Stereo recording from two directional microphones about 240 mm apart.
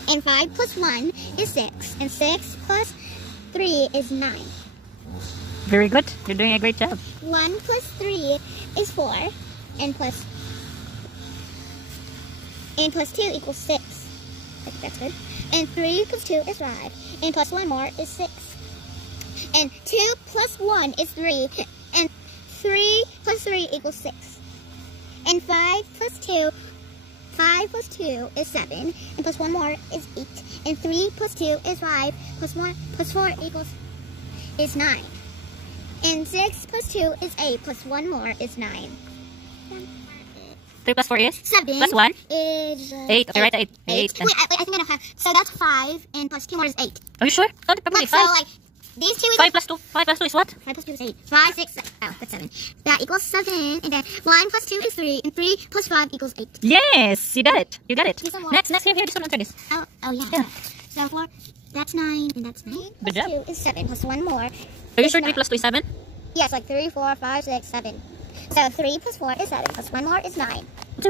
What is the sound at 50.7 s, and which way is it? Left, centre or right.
Speech, left.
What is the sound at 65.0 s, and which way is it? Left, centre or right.
Speech, centre.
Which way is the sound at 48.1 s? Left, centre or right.
Left.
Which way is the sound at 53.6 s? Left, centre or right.
Left.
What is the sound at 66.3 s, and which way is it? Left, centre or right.
A woman's voice, left.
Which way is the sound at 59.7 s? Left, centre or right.
Left.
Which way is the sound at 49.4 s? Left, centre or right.
Centre.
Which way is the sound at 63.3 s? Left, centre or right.
Left.